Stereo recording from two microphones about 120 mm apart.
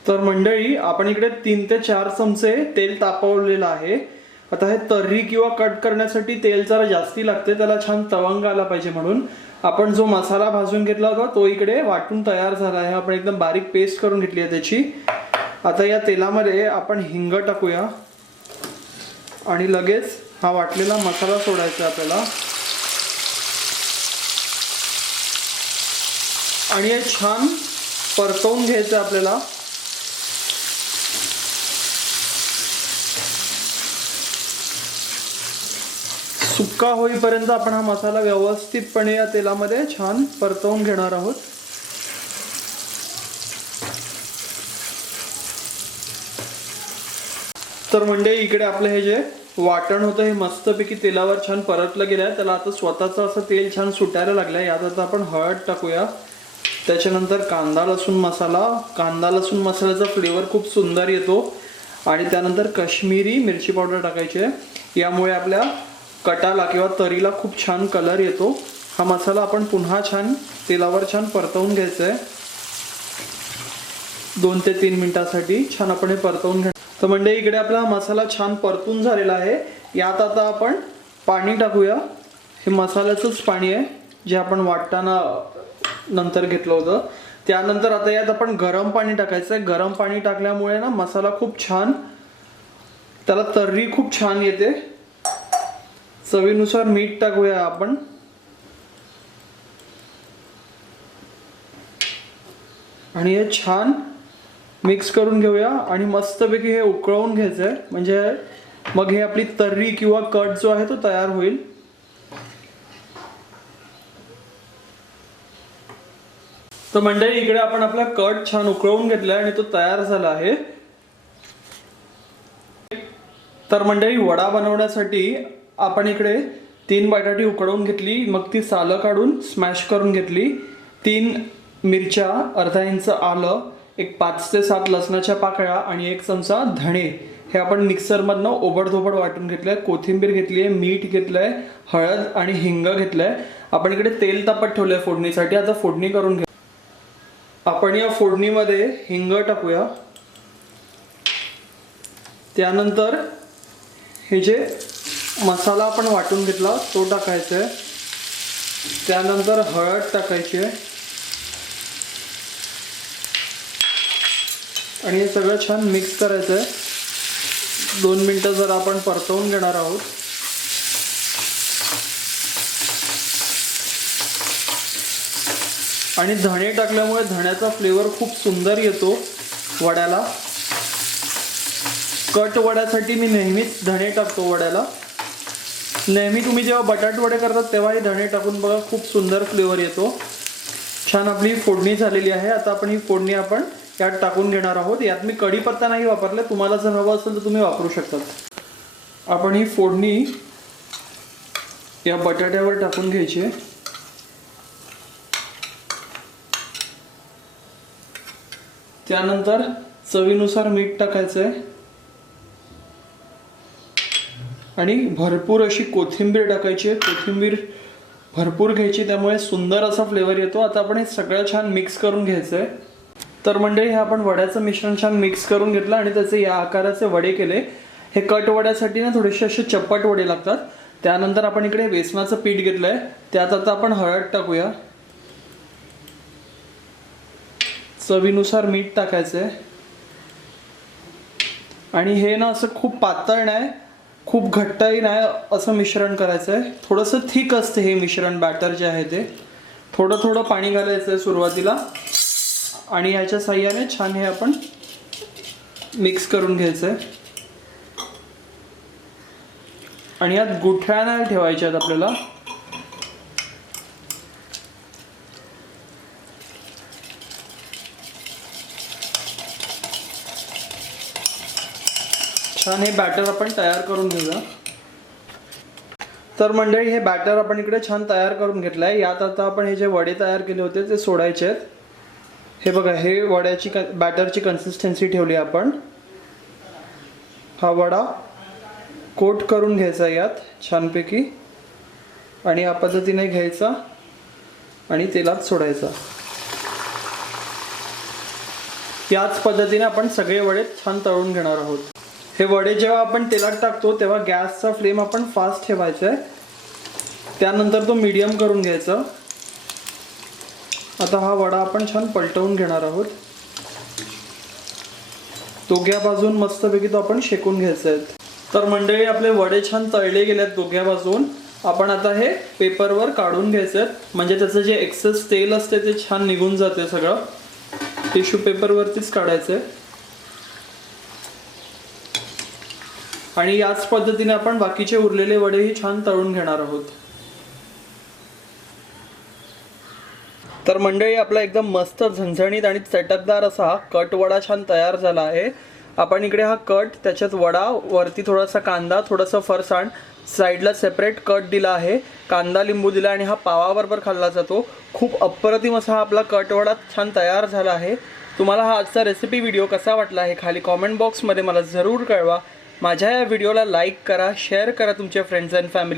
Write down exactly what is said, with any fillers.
तर मंडळी आपण इकडे तीन ते चार चमचे तेल तापवलेलं आहे. आता हे तर्री किंवा कट करण्यासाठी तेल जरा जास्ती लागते, त्याला छान तवंग आला पाहिजे म्हणून आपण जो मसाला भाजून घेतला होता तो इकडे वाटून तयार झाला आहे. आपण एकदम बारीक पेस्ट करून घेतली आहे त्याची. आता या तेलामध्ये आपण हिंग टाकूया आणि लगेच हा वाटलेला मसाला सोडायचा आपल्याला आणि हे छान परतवून घ्यायचं आपल्याला. सुक्का होईपर्यंत आपण हा मसाला व्यवस्थितपणे या तेलामध्ये छान परतवून घेणार आहोत. तर म्हणजे इकडे आपलं हे जे वाटण होतं हे मस्तपैकी तेलावर छान परतलं गेलं आहे. त्याला आता स्वतःचं असं तेल छान सुटायला लागलं आहे. यात आता आपण हळद टाकूया, त्याच्यानंतर कांदा लसूण मसाला. कांदा लसूण मसाल्याचा फ्लेवर खूप सुंदर येतो. आणि त्यानंतर काश्मीरी मिरची पावडर टाकायची आहे, यामुळे आपल्या कटाला किंवा तरीला खूप छान कलर येतो. हा मसाला आपण पुन्हा छान तेलावर छान परतवून घ्यायचा आहे दोन ते तीन मिनिटांसाठी. छान आपण हे परतवून घ्या. तर म्हणजे इकडे आपला मसाला छान परतून झालेला आहे. यात आता आपण पाणी टाकूया. हे मसाल्याचंच पाणी आहे जे आपण वाटताना नंतर घेतलं होतं. त्यानंतर आता यात आपण गरम पाणी टाकायचं आहे. गरम पाणी टाकल्यामुळे ना मसाला खूप छान, त्याला तर्री खूप छान येते. चवीनुसार मीठ टाकूया आपण. आणि हे छान मिक्स करून घेऊया आणि मस्तपैकी हे उकळवून घ्यायचं आहे, म्हणजे मग हे आपली तर्री किंवा कट जो आहे तो तयार होईल. तर मंडळी इकडे आपण आपला कट छान उकळवून घेतलाय आणि तो तयार झाला आहे. तर मंडळी वडा बनवण्यासाठी आपण इकडे तीन बटाटी उकडवून घेतली, मग ती सालं काढून स्मॅश करून घेतली. तीन मिरच्या, अर्धा इंच आलं, एक पाच ते सात लसणाच्या पाकळ्या आणि एक चमचा धणे हे आपण मिक्सरमधनं ओबडधोबड वाटून घेतलंय. कोथिंबीर घेतली आहे, मीठ घेतलंय, हळद आणि हिंग घेतलंय. आपण इकडे तेल तापत ठेवलंय फोडणीसाठी. आता फोडणी करून घे. आपण या फोडणीमध्ये हिंग टाकूया. त्यानंतर हे जे मसाला आपण वाटून घेतला तो टाकायचा आहे. त्यानंतर हळद टाकायची आहे आणि हे सगळं छान मिक्स करायचं आहे. दोन मिनटं जर आपण परतवून घेणार आहोत. आणि धणे टाकल्यामुळे धण्याचा फ्लेवर खूप सुंदर येतो वड्याला. कट वड्यासाठी मी नेहमीच धणे टाकतो वड्याला. नेहमी तुम्ही जेव्हा बटाटे वडे करतात तेव्हाही धणे टाकून बघा, खूप सुंदर फ्लेवर येतो. छान आपली फोडणी झालेली आहे. आता आपण ही फोडणी आपण यात टाकून घेणार आहोत. यात मी कढीपत्ता नाही वापरला, तुम्हाला जर हवं असेल तर तुम्ही वापरू शकतात. आपण ही फोडणी या बटाट्यावर टाकून घ्यायचे. त्यानंतर चवीनुसार मीठ टाकायचं आहे आणि भरपूर अशी कोथिंबीर टाकायची आहे. कोथिंबीर भरपूर घ्यायची, त्यामुळे सुंदर असा फ्लेवर येतो. आता आपण हे सगळं छान मिक्स करून घ्यायचं आहे. तर मंडळी, हे आपण वड्याचं मिश्रण छान मिक्स करून घेतलं आणि त्याचे या आकाराचे वडे केले. हे कट वड्यासाठी ना थोडेसे असे चप्पट वडे लागतात. त्यानंतर आपण इकडे बेसनाचं पीठ घेतलं आहे. त्यात आता आपण हळद टाकूया. चवीनुसार मीठ टाकायचं आहे आणि हे ना असं खूप पातळ नाही, खूप घट्टही नाही असं मिश्रण करायचं आहे. थोडंसं थिक असते हे मिश्रण, बॅटर जे आहे ते. थोडं थोडं पाणी घालायचं आहे सुरुवातीला आणि याच्या साह्याने छान हे आपण मिक्स करून घ्यायचं आहे. आणि यात गुठळ्या नाही ठेवायच्या आहेत आपल्याला. छान हे बॅटर आपण तयार करून घेऊया. तर मंडळी, हे बॅटर आपण इकडे छान तयार करून घेतलं आहे. यात आता आपण हे जे वडे तयार केले होते ते सोडायचे आहेत. हे बघा, हे वड्याची बॅटरची कन्सिस्टन्सी ठेवली आपण. हा वडा कोट करून घ्यायचा यात छानपैकी आणि या पद्धतीने घ्यायचा आणि तेलात सोडायचा. याच पद्धतीने आपण सगळे वडे छान तळून घेणार आहोत. हे वडे जेव्हा आपण तेलात टाकतो तेव्हा गॅसचा फ्लेम आपण फास्ट ठेवायचा आहे. त्यानंतर तो मीडियम करून घ्यायचा. आता हा वडा आपण छान पलटवून घेणार आहोत. दोघ्या बाजून मस्तपैकी तो आपण शेकून घ्यायचा आहे. तर मंडळी, आपले वडे छान तळले गेलेत दोघ्या बाजून. आपण आता हे पेपरवर काढून घ्यायचे आहेत, म्हणजे त्याचं जे एक्सेस तेल असते ते छान निघून जाते. सगळं टिश्यू पेपरवरतीच काढायचं आहे. आणि याच पद्धतीने आपण बाकीचे उरलेले वडेही छान तळून घेणार आहोत. तर मंडळी, आपला एकदम मस्त झणझणीत आणि चटकदार असा हा कट वडा छान तयार झाला आहे. आपण इकडे हा कट, त्याच्यात वडा, वरती थोडासा कांदा, थोडंसं फरसाण, साईडला सेपरेट कट दिला आहे, कांदा लिंबू दिला आणि हा पावाबरोबर खाल्ला जातो. खूप अप्रतिम असा हा आपला कट वडा छान तयार झाला आहे. तुम्हाला हा आजचा रेसिपी व्हिडिओ कसा वाटला आहे खाली कॉमेंट बॉक्समध्ये मला जरूर कळवा. माझ्या या व्हिडिओला लाईक करा, शेअर करा तुमच्या फ्रेंड्स अँड फॅमिली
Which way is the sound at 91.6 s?
40° right (ahead or behind).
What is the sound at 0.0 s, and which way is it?
A man's voice, 35° right (ahead or behind).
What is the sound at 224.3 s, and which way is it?
Speech, 15° right (ahead or behind).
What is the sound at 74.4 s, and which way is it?
Speech, 40° right (ahead or behind).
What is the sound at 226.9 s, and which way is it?
Speech, 15° right (ahead or behind).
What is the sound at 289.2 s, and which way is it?
Speech, 45° right (ahead or behind).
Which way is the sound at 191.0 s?
40° right (ahead or behind).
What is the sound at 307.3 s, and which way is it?
Speech, 40° right (ahead or behind).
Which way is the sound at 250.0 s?
45° right (ahead or behind).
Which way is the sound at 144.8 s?
5° right (ahead or behind).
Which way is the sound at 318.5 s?
20° right (ahead or behind).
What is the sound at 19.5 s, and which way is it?
A man's voice, 40° right (ahead or behind).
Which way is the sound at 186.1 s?
40° right (ahead or behind).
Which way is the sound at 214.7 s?
40° right (ahead or behind).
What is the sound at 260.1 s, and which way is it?
Speech, 35° right (ahead or behind).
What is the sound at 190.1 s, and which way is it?
Frying, centre (ahead or behind).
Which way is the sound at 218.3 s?
40° right (ahead or behind).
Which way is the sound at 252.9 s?
35° right (ahead or behind).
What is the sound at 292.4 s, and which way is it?
Speech, 40° right (ahead or behind).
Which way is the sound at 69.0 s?
40° right (ahead or behind).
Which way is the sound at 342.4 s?
5° left (ahead or behind).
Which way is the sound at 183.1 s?
40° right (ahead or behind).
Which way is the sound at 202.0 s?
45° right (ahead or behind).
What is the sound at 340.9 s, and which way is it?
Speech, centre (ahead or behind).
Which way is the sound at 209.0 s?
40° right (ahead or behind).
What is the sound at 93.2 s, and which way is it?
Speech, 40° right (ahead or behind).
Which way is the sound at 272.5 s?
40° right (ahead or behind).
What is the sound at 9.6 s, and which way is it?
A man's voice, 40° right (ahead or behind).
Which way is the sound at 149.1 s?
40° right (ahead or behind).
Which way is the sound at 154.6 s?
Centre (ahead or behind).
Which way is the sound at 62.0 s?
45° right (ahead or behind).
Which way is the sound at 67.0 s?
40° right (ahead or behind).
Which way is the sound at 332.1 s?
5° right (ahead or behind).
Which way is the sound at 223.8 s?
35° right (ahead or behind).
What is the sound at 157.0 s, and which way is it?
Speech, 35° right (ahead or behind).